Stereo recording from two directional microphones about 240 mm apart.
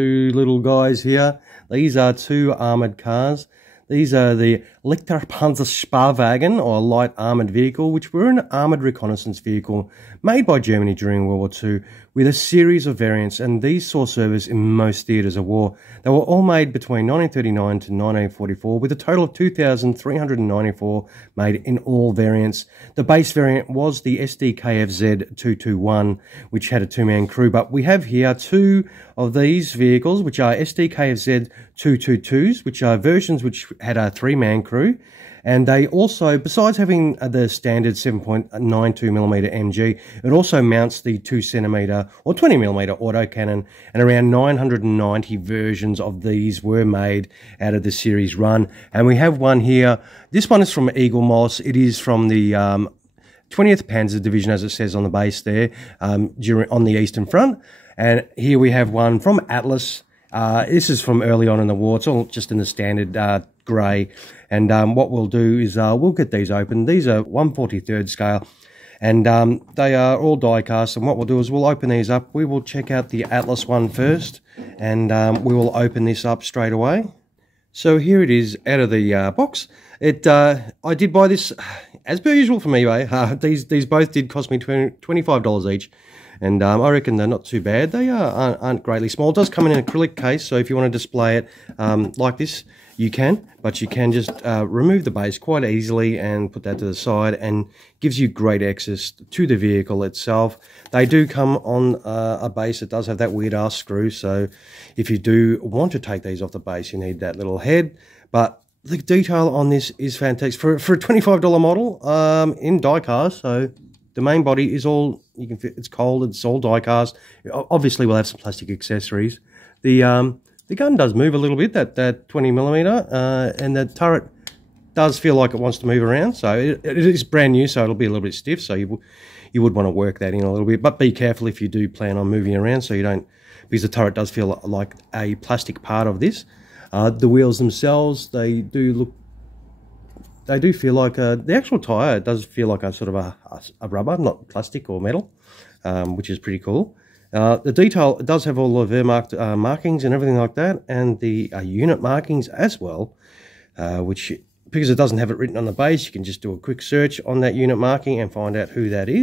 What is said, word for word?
Two little guys here. These are two armoured cars. These are the Leichter Panzersparwagen, or light armoured vehicle, which were an armoured reconnaissance vehicle made by Germany during World War Two with a series of variants, and these saw service in most theatres of war. They were all made between nineteen thirty-nine to nineteen forty-four, with a total of two thousand three hundred ninety-four made in all variants. The base variant was the S D K F Z two twenty-one, which had a two-man crew, but we have here two of these vehicles, which are S D K F Z two twenty-twos, which are versions which had a three-man crew, and they also, besides having the standard seven point nine two millimeter M G, it also mounts the two centimeter or twenty millimeter autocannon, and around nine hundred ninety versions of these were made out of the series run. And we have one here. This one is from Eaglemoss. It is from the um, twentieth Panzer Division, as it says on the base there, um, during on the Eastern Front. And here we have one from Atlas. Uh, this is from early on in the war. It's all just in the standard uh, grey. And um, what we'll do is uh, we'll get these open. These are one forty-third scale, and um, they are all die cast. And what we'll do is we'll open these up. We will check out the Atlas one first, and um, we will open this up straight away. So here it is out of the uh, box. It uh, I did buy this, as per usual from eBay. Uh, these these both did cost me twenty-five dollars each. And um, I reckon they're not too bad. They are, aren't, aren't greatly small. It does come in an acrylic case, so if you want to display it um, like this, you can. But you can just uh, remove the base quite easily and put that to the side, and gives you great access to the vehicle itself. They do come on uh, a base that does have that weird-ass screw, so if you do want to take these off the base, you need that little head. But the detail on this is fantastic. For, for a twenty-five dollar model um, in die-cast, so... the main body is all, you can fit, it's cold, it's all die cast. Obviously we'll have some plastic accessories. The um, the gun does move a little bit, that, that twenty millimeter, uh, and the turret does feel like it wants to move around. So it, it is brand new, so it'll be a little bit stiff, so you, you would want to work that in a little bit. But be careful if you do plan on moving around, so you don't, because the turret does feel like a plastic part of this. Uh, the wheels themselves, they do look, they do feel like a, the actual tyre does feel like a sort of a, a rubber, not plastic or metal, um, which is pretty cool. Uh, the detail, it does have all the Wehrmacht uh, markings and everything like that, and the uh, unit markings as well, uh, which, because it doesn't have it written on the base, you can just do a quick search on that unit marking and find out who that is.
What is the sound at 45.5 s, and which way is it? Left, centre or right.
Speech, centre.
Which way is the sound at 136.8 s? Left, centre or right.
Centre.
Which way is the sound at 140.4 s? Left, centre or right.
Centre.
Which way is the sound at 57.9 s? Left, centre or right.
Centre.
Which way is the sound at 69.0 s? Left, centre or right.
Centre.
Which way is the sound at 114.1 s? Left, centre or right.
Centre.